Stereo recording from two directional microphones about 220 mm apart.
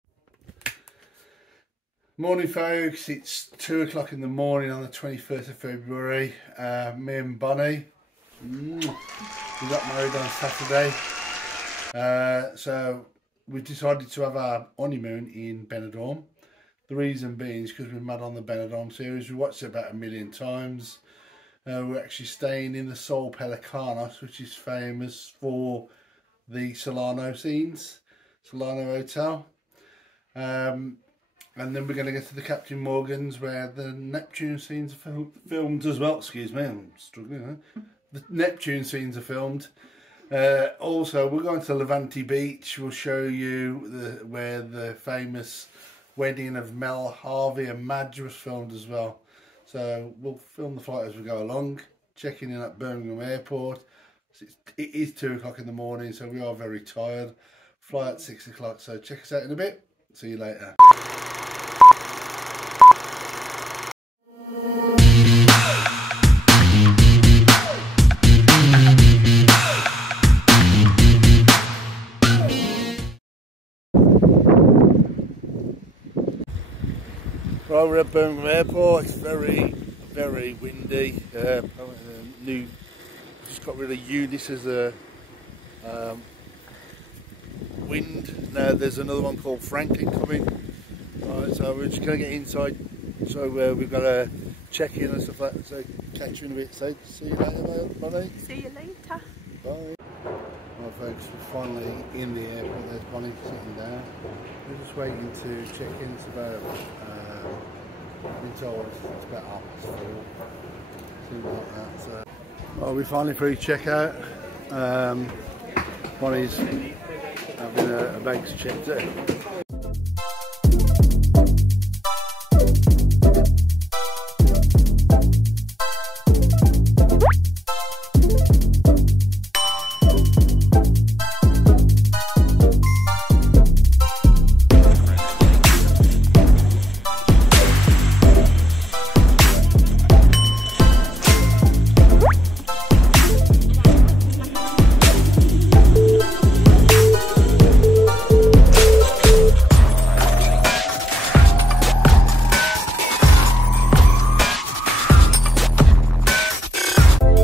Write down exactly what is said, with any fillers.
Morning folks, it's two o'clock in the morning on the twenty-first of February. Uh, me and Bonnie, mm, we got married on Saturday. Uh, so we decided to have our honeymoon in Benidorm. The reason being is because we're mad on the Benidorm series. We watched it about a million times. Uh, we're actually staying in the Sol Pelicanos, which is famous for the Solano scenes, Solano Hotel. Um, And then we're going to go to the Captain Morgan's where the Neptune scenes are fil filmed as well. Excuse me, I'm struggling. Huh? The Neptune scenes are filmed. Uh, also, we're going to Levante Beach. We'll show you the, where the famous wedding of Mel Harvey and Madge was filmed as well. So we'll film the flight as we go along. Checking in at Birmingham Airport. It's, it is two o'clock in the morning, so we are very tired. Fly at six o'clock. So check us out in a bit. See you later. Right, we're at Birmingham Airport. It's very, very windy. Uh, new, just got rid of Eunice as a um, wind. Now there's another one called Franklin coming. Right, so we're just going to get inside. So uh, we've got to check in and stuff like that. So catch you in a bit. So see you later, Bonnie. See you later. Bye. Right, folks, we're finally in the airport. There's Bonnie sitting down. We're just waiting to check in. It's about. Uh, I've been told it's about half past four, something like that. So, well, we're finally free checkout. Um, Bonnie's having a, a bags checked out.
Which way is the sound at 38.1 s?
Centre (ahead or behind).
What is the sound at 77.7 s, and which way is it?
Speech, 15° right (ahead or behind).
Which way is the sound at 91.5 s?
5° right (ahead or behind).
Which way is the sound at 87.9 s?
Centre (ahead or behind).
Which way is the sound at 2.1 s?
Centre (ahead or behind).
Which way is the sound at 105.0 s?
10° right (ahead or behind).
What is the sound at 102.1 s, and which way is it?
Speech, 15° right (ahead or behind).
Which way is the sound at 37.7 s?
15° right (ahead or behind).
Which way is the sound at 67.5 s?
Centre (ahead or behind).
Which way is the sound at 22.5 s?
Centre (ahead or behind).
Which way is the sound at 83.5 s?
5° right (ahead or behind).